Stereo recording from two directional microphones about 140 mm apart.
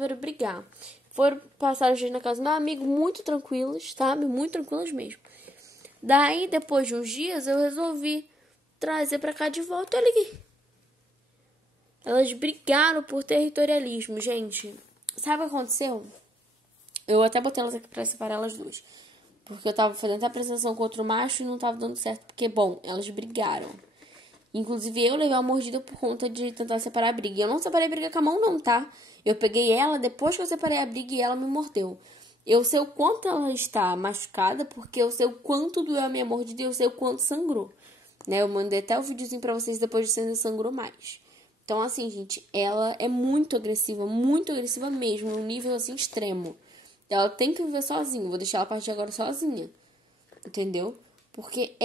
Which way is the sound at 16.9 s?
45° right (ahead or behind).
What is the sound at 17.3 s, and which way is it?
A woman's voice, 35° right (ahead or behind).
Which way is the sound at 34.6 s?
20° right (ahead or behind).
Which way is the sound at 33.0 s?
15° right (ahead or behind).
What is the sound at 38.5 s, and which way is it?
A woman's voice, 25° right (ahead or behind).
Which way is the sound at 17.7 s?
10° right (ahead or behind).